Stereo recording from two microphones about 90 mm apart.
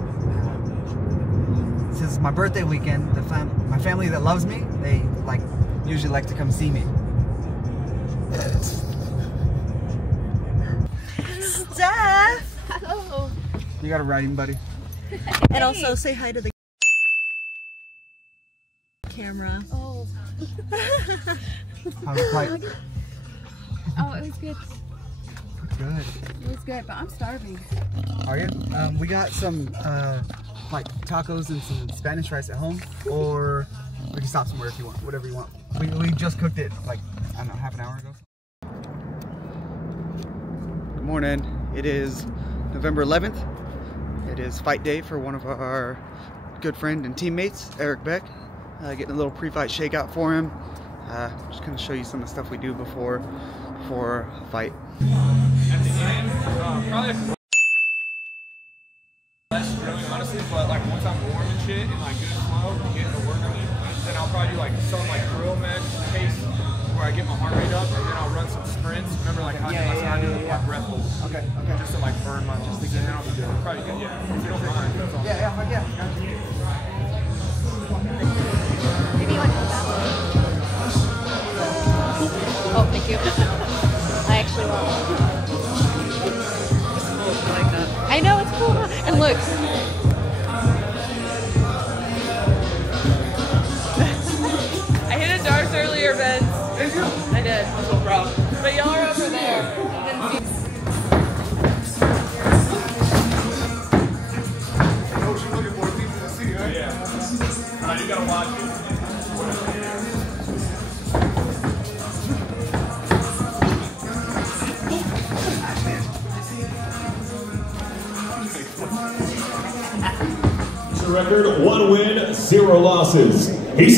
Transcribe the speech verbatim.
since my birthday weekend, the fam my family that loves me, they like usually like to come see me. Steph! Hello! You got a writing buddy? And hey. Also say hi to the camera. Oh. How was the flight? Oh, it was good. Good. It was good, but I'm starving. Are you? Um, we got some uh, like tacos and some Spanish rice at home, or we can stop somewhere if you want, whatever you want. We, we just cooked it like, I don't know, half an hour ago. Good morning. It is November eleventh. It is fight day for one of our good friend and teammates, Eric Beck. Uh, getting a little pre-fight shakeout for him. Uh, just gonna show you some of the stuff we do before before a fight. At the end, uh, probably less really honestly, but like once I'm warm and shit and like good flow, getting to work on it, then I'll probably do like some like drill mesh pace where I get my heart rate up, and then I'll run some sprints. Remember like how yeah, I, yeah, I do yeah, yeah. my breath hold. Okay, okay. Just to like burn my just to get out. Probably good, yeah. If you don't mind. Yeah, yeah, yeah. Maybe you want to go that way. Oh, thank you. I actually want one. Like that. I know, it's cool. And look. I hit a darts earlier, Vince. Did you? I did. I'm so proud. But y'all are over there. Yeah. You gotta watch it. Record, one win, zero losses. He's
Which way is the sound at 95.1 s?
5° left (ahead or behind).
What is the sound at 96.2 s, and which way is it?
Music, 10° right (ahead or behind).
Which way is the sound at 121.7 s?
90° left.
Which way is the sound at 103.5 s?
Centre (ahead or behind).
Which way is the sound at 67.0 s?
15° left (ahead or behind).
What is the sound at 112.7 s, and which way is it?
Music, centre (ahead or behind).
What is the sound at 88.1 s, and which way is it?
Music, centre (ahead or behind).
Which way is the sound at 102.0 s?
Centre (ahead or behind).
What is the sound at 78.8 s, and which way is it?
Music, centre (ahead or behind).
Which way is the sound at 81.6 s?
5° left (ahead or behind).